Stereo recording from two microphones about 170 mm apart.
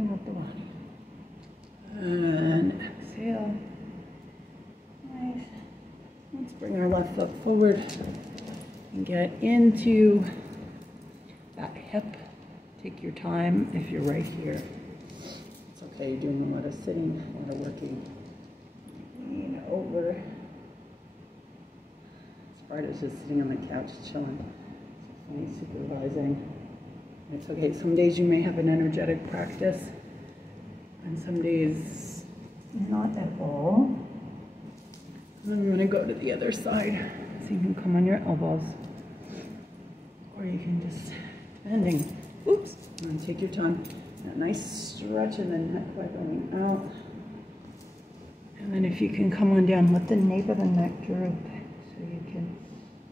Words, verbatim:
이것도 봐. And exhale. Nice. Let's bring our left foot forward and get into that hip. Take your time if you're right here. It's okay, you're doing a lot of sitting, a lot of working. Lean over. Sparta's just sitting on the couch chilling. So funny supervising. It's okay, some days you may have an energetic practice and some days not at all. Then I'm gonna go to the other side. So you can come on your elbows. Or you can just, depending. Oops, and take your time. A nice stretch in the neck by going out. And then if you can come on down, let the nape of the neck droop so you can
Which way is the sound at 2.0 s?
30° right (ahead or behind).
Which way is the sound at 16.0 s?
25° right (ahead or behind).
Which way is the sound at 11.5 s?
5° right (ahead or behind).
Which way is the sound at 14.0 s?
20° right (ahead or behind).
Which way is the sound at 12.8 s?
5° right (ahead or behind).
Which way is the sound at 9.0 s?
10° right (ahead or behind).